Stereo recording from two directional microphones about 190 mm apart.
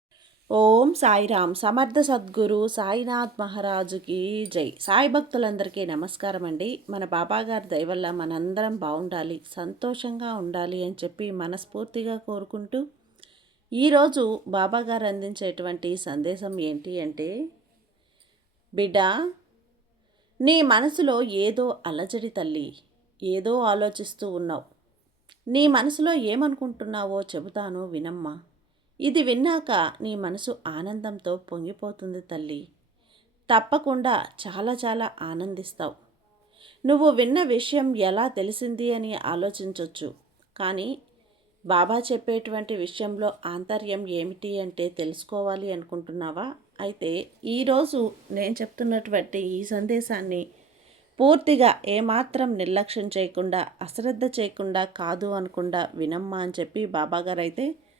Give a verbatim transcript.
ఓం సాయిరామ్. సమర్థ సద్గురు సాయినాథ్ మహారాజుకి జై. సాయి భక్తులందరికీ నమస్కారం అండి. మన బాబాగారి దయ వల్ల మనందరం బాగుండాలి, సంతోషంగా ఉండాలి అని చెప్పి మనస్ఫూర్తిగా కోరుకుంటూ ఈరోజు బాబాగారు అందించేటువంటి సందేశం ఏంటి అంటే, బిడ్డ, నీ మనసులో ఏదో అలజడి తల్లి, ఏదో ఆలోచిస్తూ ఉన్నావు. నీ మనసులో ఏమనుకుంటున్నావో చెబుతాను వినమ్మా. ఇది విన్నాక నీ మనసు ఆనందంతో పొంగిపోతుంది తల్లి. తప్పకుండా చాలా చాలా ఆనందిస్తావు. నువ్వు విన్న విషయం ఎలా తెలిసింది అని ఆలోచించవచ్చు. కానీ బాబా చెప్పేటువంటి విషయంలో ఆంతర్యం ఏమిటి అంటే తెలుసుకోవాలి అనుకుంటున్నావా? అయితే ఈరోజు నేను చెప్తున్నటువంటి ఈ సందేశాన్ని పూర్తిగా ఏమాత్రం నిర్లక్ష్యం చేయకుండా, అశ్రద్ధ చేయకుండా, కాదు అనకుండా వినమ్మా అని చెప్పి బాబాగారు అయితే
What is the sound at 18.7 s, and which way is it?
Speech, 25° right (ahead or behind).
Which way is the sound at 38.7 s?
30° right (ahead or behind).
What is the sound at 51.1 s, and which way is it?
Speech, 25° right (ahead or behind).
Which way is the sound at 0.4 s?
25° right (ahead or behind).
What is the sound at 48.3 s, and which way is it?
Speech, 50° right (ahead or behind).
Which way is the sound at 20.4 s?
25° right (ahead or behind).